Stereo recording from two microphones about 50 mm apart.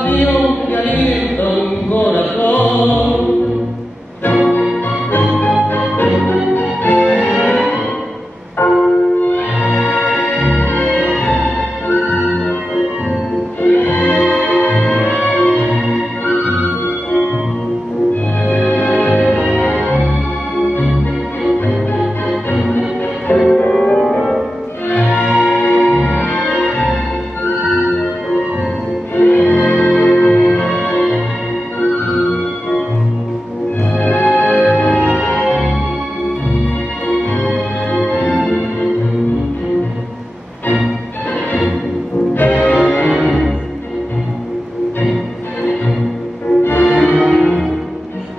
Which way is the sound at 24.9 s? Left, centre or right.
Left.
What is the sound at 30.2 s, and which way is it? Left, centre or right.
Music, centre.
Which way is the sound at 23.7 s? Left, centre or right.
Centre.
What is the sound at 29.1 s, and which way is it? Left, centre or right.
Music, left.